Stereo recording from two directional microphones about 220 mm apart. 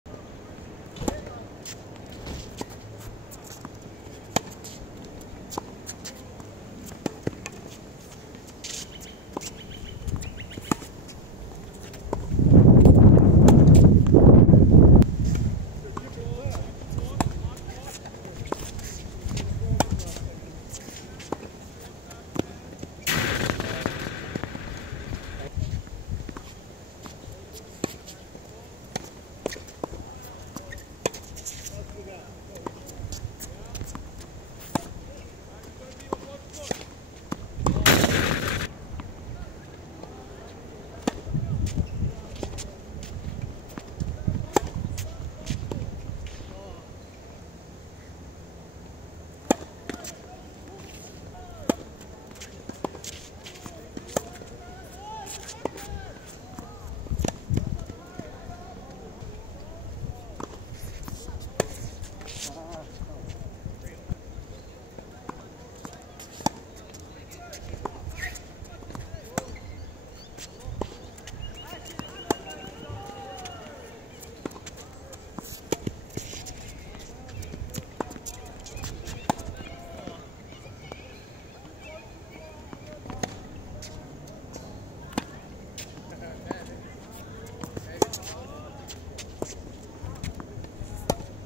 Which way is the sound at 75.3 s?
30° right (ahead or behind).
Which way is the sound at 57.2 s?
35° right (ahead or behind).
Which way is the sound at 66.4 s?
15° right (ahead or behind).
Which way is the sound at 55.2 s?
5° left (ahead or behind).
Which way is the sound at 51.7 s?
10° right (ahead or behind).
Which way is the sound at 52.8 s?
Centre (ahead or behind).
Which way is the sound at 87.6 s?
15° right (ahead or behind).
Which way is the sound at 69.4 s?
5° right (ahead or behind).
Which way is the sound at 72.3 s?
10° right (ahead or behind).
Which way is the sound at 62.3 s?
Centre (ahead or behind).